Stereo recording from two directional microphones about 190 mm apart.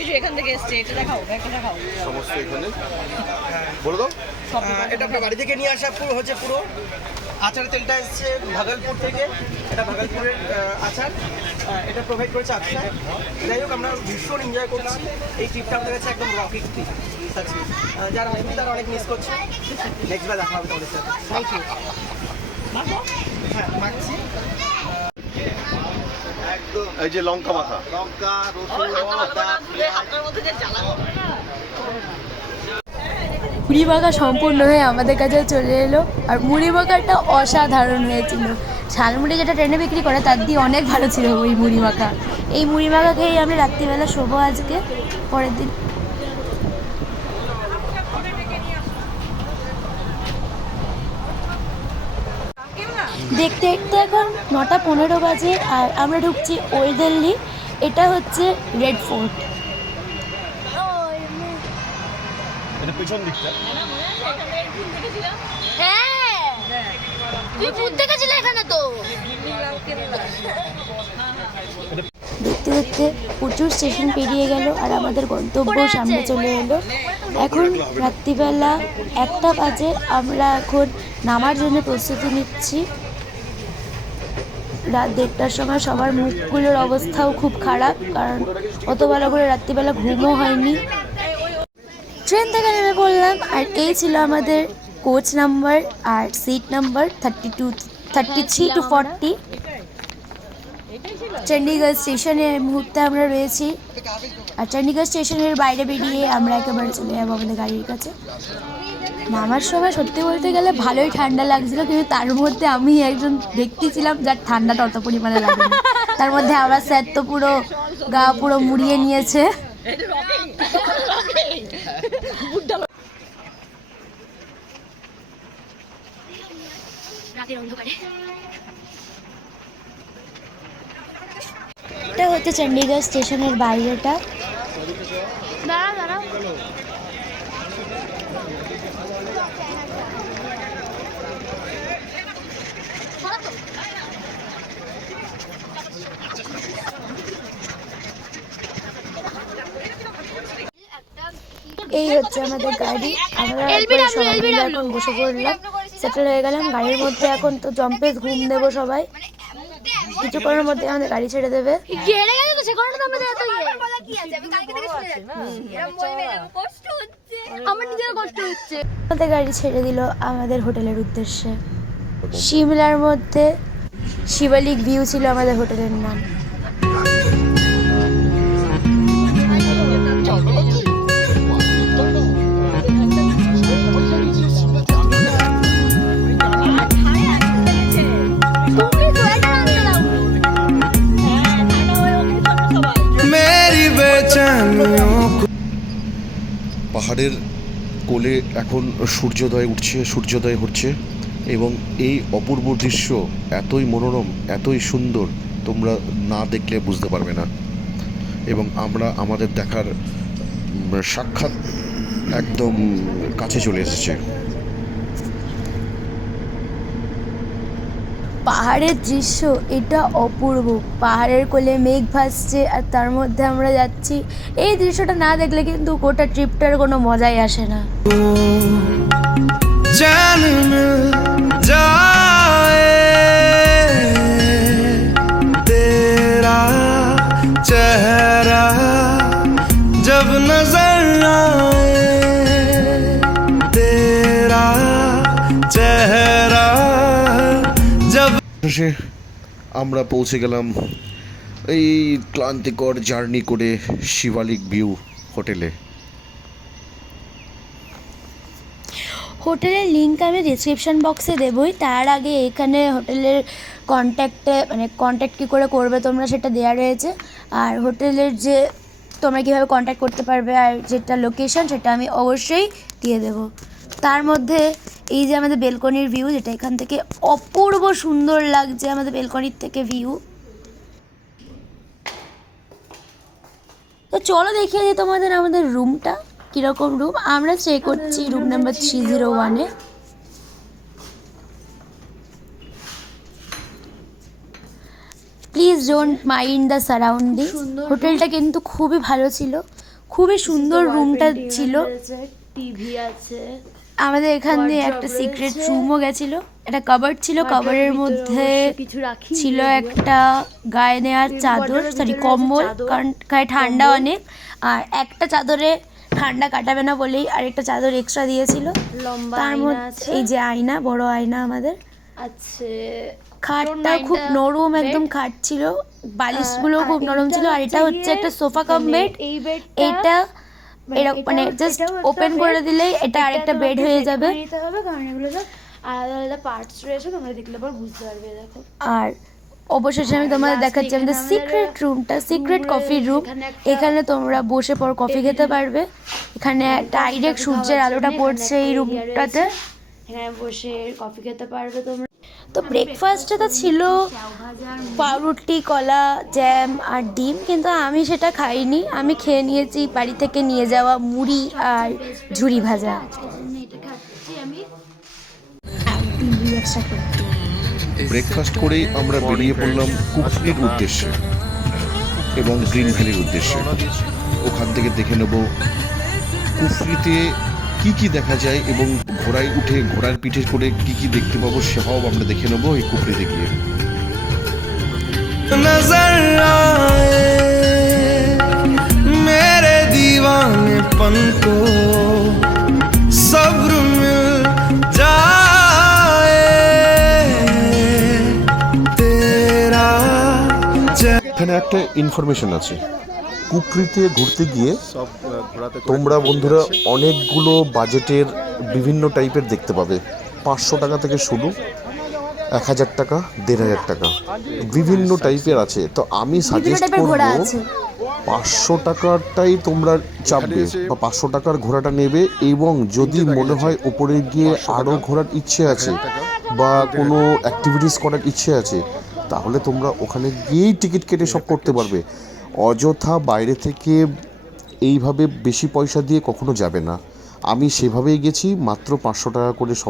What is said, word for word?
এখান থেকে এসছে, এটা দেখাও, ব্যাগটা দেখাও। সমস্ত এখানে বলে দাও। এটা আপনার বাড়ি থেকে নিয়ে আসা পুরো হচ্ছে পুরো আচার তেলটা এসছে ভাগলপুর থেকে, এটা ভাগলপুরের আচার, এটা প্রোভাইড করেছে আচার। যাই হোক আমরা ভীষণ এনজয় করছি এই ট্রিপটা, আমাদের কাছে একদম রকেট ট্রিপ। যারা হয়নি তারা অনেক মিস করছে, নেক্সট বার দেখা হবে তোমাদের সাথে। Thank you. হ্যাঁ মাখছি একদম, এই যে লঙ্কা মাখা, লঙ্কা রসুন মুড়ি মাখা সম্পূর্ণ হয়ে আমাদের কাছে চলে এলো। আর মুড়ি মাখাটা অসাধারণ হয়েছিল। ঝালমুড়ি যেটা ট্রেনে বিক্রি করে তার দিয়ে অনেক ভালো ছিল ওই মুড়ি মাখা। এই মুড়ি মাখা খেয়েই আমি রাত্রিবেলা শোবো আজকে। পরের দিন দেখতে দেখতে এখন নটা পনেরো বাজে আর আমরা ঢুকছি ওল্ড দিল্লি। এটা হচ্ছে রেড ফোর্ট। এটা পেছন দিকটা। হ্যাঁ তুই ভূত দেখেছিলি এখানে তো। দেখতে দেখতে প্রচুর স্টেশন পেরিয়ে গেল আর আমাদের গন্তব্য সামনে চলে এলো। এখন রাত্রিবেলা একটা বাজে, আমরা এখন নামার জন্য প্রস্তুতি নিচ্ছি। রাত দেড়টার সময় সবার মুখগুলোর অবস্থাও খুব খারাপ, কারণ অত ভালো করে রাত্রিবেলা ঘুমও হয়নি। ট্রেন থেকে নেমে পড়লাম আর এই ছিল আমাদের কোচ নাম্বার আর seat number thirty two thirty three two forty. Chandigarh স্টেশনে মুহূর্তে আমরা রয়েছি আর চণ্ডীগড় স্টেশনের বাইরে বেরিয়ে আমরা একেবারে চলে যাবো আমাদের গাড়ির কাছে। নামার সময় সত্যি বলতে গেলে ভালোই ঠান্ডা লাগছিল, কিন্তু তার মধ্যে আমি একজন ব্যক্তি ছিলাম যার ঠান্ডাটা অত পরিমাণে লাগে। তার মধ্যে আমার স্যার তো পুরো গা পুরো মুড়িয়ে নিয়েছে। এটা হচ্ছে চণ্ডীগড় স্টেশনের বাইরেটা। দাঁড়া দাঁড়া এই হচ্ছে আমাদের গাড়ি। আমরা এখন বসে পড়লাম, সেটেল হয়ে গেলাম গাড়ির মধ্যে। এখন তো জম্পেস ঘুম দেবো সবাই, কিছুক্ষণের মধ্যে আমাদের গাড়ি ছেড়ে দেবে। আমাদের গাড়ি ছেড়ে দিল আমাদের হোটেলের উদ্দেশ্যে। শিমলার মধ্যে শিবালিক ভিউ ছিল আমাদের হোটেলের নাম। পাহাড়ের কোলে এখন সূর্যোদয় উঠছে, সূর্যোদয় হচ্ছে এবং এই অপূর্ব দৃশ্য এতই মনোরম, এতই সুন্দর, তোমরা না দেখলে বুঝতে পারবে না। এবং আমরা আমাদের দেখার সাক্ষাৎ একদম কাছে চলে এসেছে। পাহাড়ের দৃশ্য এটা অপূর্ব। পাহাড়ের কোলে মেঘ ভাসছে আর তার মধ্যে আমরা যাচ্ছি এই দৃশ্যটা না দেখলে কিন্তু গোটা ট্রিপটার কোনো মজাই আসে না। চেহারা জব নজর আয়ে তেরা চেহারা জব। আমরা পৌঁছে গেলাম এই ক্লান্তিকর জার্নি করে শিবালিক ভিউ হোটেলে। হোটেলের লিঙ্ক আমি ডিসক্রিপশান বক্সে দেবই, তার আগে এখানে হোটেলের কন্ট্যাক্টে মানে কন্ট্যাক্ট কী করে করবে তোমরা সেটা দেওয়া রয়েছে, আর হোটেলের যে তোমরা কীভাবে কন্ট্যাক্ট করতে পারবে আর যেটা লোকেশান সেটা আমি অবশ্যই দিয়ে দেবো। তার মধ্যে এই যে আমাদের বেলকনির ভিউ, যেটা এখান থেকে অপূর্ব সুন্দর লাগছে আমাদের বেলকনির থেকে ভিউ। তো চলো দেখিয়ে দিই তোমাদের আমাদের রুমটা কীরকম রুম। আমরা স্টে করছি রুম নাম্বার থ্রি জিরো ওয়ানে। Please don't mind the surrounding. হোটেলটা কিন্তু খুবই ভালো ছিল, খুবই সুন্দর রুমটা ছিল। টিভি আছে, আমাদের এখান দিয়ে একটা সিক্রেট রুমও গেছিলো, একটা কাবার্ড ছিল, কাবারের মধ্যে ছিল একটা গায়ে নেওয়ার চাদর, সরি কম্বল, কারণ গায়ে ঠান্ডা অনেক, আর একটা চাদরে ঠান্ডা কাটাবে না বলেই আরেকটা চাদর এক্সট্রা দিয়েছিল। তার মধ্যে এই যে আয়না, বড় আয়না আমাদের আছে। খাটটা খুব নরম, একদম খাট ছিল, বালিশগুলো খুব নরম ছিল। আর এটা হচ্ছে একটা সোফা কাম বেড। এইটা এরকম মানে জাস্ট ওপেন করে দিলেই এটা আরেকটা বেড হয়ে যাবে। কারণ এগুলো আলাদা আলাদা পার্টস রয়েছে, তোমরা দেখলে পর বুঝতে পারবে। দেখো, আর অবশেষে আমি তোমাদের দেখাচ্ছি আমাদের সিক্রেট রুমটা, সিক্রেট কফি রুম। এখানে তোমরা বসে পর কফি খেতে পারবে। এখানে ডাইরেক্ট সূর্যের আলোটা পড়ছে এই রুমটাতে, এখানে বসে কফি খেতে পারবে তোমরা। তো ব্রেকফাস্টে তো ছিল পাউরুটি, কলা, জ্যাম আর ডিম, কিন্তু আমি সেটা খাইনি। আমি খেয়ে নিয়েছি বাড়ি থেকে নিয়ে যাওয়া মুড়ি আর ঝুরি ভাজা। ব্রেকফাস্ট করেই আমরা বেরিয়ে পড়লাম কুফরির উদ্দেশ্যে এবং গ্রিন ভ্যালির উদ্দেশ্যে। ওখান থেকে দেখে নেব কুফরিতে কি কি দেখা যায় এবং ঘোড়ায় উঠে ঘোড়ার পিঠে করে কি কি দেখতে পাবো সেটাও আমরা দেখে নেবো এই কুফরিতে গিয়ে। নজর আয়ে মেরে दीवानेपन को सब्र मिल जाए तेरा। এখানে একটা ইনফরমেশন আছে, কুফরিতে ঘুরতে গিয়ে তোমরা বন্ধুরা অনেকগুলো বাজেটের বিভিন্ন টাইপের দেখতে পাবে। পাঁচশো টাকা থেকে শুরু, এক হাজার টাকা, দেড় হাজার টাকা, বিভিন্ন টাইপের আছে। তো আমি সাজেস্ট করবো পাঁচশো টাকারটাই তোমরা চাপবে বা পাঁচশো টাকার ঘোড়াটা নেবে। এবং যদি মনে হয় উপরে গিয়ে আরও ঘোরার ইচ্ছে আছে বা কোনো অ্যাক্টিভিটিস করার ইচ্ছে আছে, তাহলে তোমরা ওখানে গিয়েই টিকিট কেটে সব করতে পারবে। অযথা বাইরে থেকে এইভাবে বেশি পয়সা দিয়ে কখনো যাবে না। আমি সেভাবেই গেছি, মাত্র পাঁচশো টাকা করে সব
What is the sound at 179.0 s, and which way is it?
Music, centre (ahead or behind).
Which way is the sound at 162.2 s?
40° left (ahead or behind).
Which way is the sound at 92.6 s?
Centre (ahead or behind).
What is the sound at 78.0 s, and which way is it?
Speech, centre (ahead or behind).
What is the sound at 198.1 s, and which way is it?
Speech, centre (ahead or behind).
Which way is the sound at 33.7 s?
Centre (ahead or behind).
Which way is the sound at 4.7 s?
55° left (ahead or behind).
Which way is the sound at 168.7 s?
Centre (ahead or behind).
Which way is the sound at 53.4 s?
Centre (ahead or behind).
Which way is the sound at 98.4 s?
Centre (ahead or behind).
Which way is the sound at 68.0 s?
15° left (ahead or behind).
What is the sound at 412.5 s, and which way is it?
Speech, centre (ahead or behind).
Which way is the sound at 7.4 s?
35° left (ahead or behind).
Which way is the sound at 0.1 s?
45° left (ahead or behind).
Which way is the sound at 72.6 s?
Centre (ahead or behind).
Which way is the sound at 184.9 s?
Centre (ahead or behind).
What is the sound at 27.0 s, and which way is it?
A woman's voice, 5° right (ahead or behind).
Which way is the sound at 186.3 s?
Centre (ahead or behind).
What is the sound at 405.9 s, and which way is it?
Speech, centre (ahead or behind).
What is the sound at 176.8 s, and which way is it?
Music, centre (ahead or behind).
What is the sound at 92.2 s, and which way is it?
Speech, centre (ahead or behind).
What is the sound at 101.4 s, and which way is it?
A woman's voice, centre (ahead or behind).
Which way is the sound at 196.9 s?
Centre (ahead or behind).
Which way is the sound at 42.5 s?
Centre (ahead or behind).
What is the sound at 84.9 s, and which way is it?
Speech, centre (ahead or behind).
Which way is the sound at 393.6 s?
Centre (ahead or behind).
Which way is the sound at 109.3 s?
Centre (ahead or behind).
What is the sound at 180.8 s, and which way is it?
Music, centre (ahead or behind).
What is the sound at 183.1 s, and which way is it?
Music, centre (ahead or behind).